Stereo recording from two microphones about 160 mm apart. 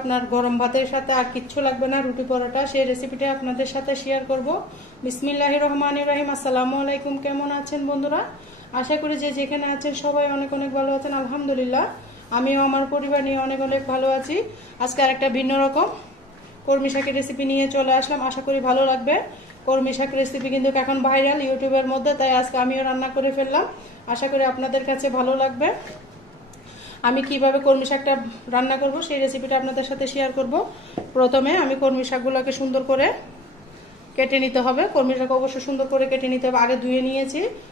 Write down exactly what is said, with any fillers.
আপনার গরম ভাতের সাথে আর কিচ্ছু লাগবে না, রুটি পরোটা, সেই রেসিপিটা আপনাদের সাথে শেয়ার করব। বিসমিল্লাহির রহমানির রহিম। আসসালামু আলাইকুম, কেমন আছেন বন্ধুরা? আশা করি যে যেখানে আছেন সবাই অনেক অনেক ভালো আছেন। আলহামদুলিল্লাহ, আমিও আমার পরিবার নিয়ে অনেক অনেক ভালো আছি। আজকে আর একটা ভিন্ন রকম কলমি শাকের রেসিপি নিয়ে চলে আসলাম, আশা করি ভালো লাগবে। কলমি শাক রেসিপি কিন্তু এখন ভাইরাল ইউটিউবের মধ্যে, তাই আজকে আমিও রান্না করে ফেললাম, আশা করি আপনাদের কাছে ভালো লাগবে। আমি কিভাবে কলমি শাকটা রান্না করব সেই রেসিপিটা আপনাদের সাথে শেয়ার করব। প্রথমে আমি কলমি শাকগুলোকে সুন্দর করে কেটে নিতে হবে। কলমি শাক অবশ্যই সুন্দর করে কেটে নিতে হবে। আগে ধুয়ে নিয়েছি,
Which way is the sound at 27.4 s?
45° left (ahead or behind).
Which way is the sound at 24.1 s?
55° left (ahead or behind).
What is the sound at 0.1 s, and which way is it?
A woman's voice, 50° left (ahead or behind).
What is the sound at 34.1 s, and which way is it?
A woman's voice, 40° left (ahead or behind).